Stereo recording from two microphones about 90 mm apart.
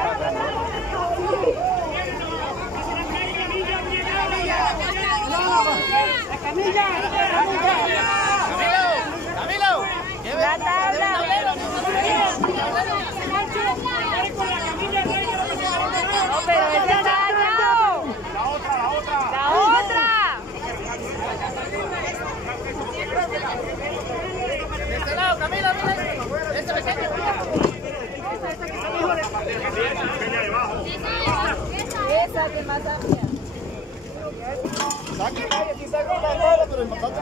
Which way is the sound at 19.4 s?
25° right (ahead or behind).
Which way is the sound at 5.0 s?
35° right (ahead or behind).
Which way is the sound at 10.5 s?
25° right (ahead or behind).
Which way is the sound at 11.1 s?
15° right (ahead or behind).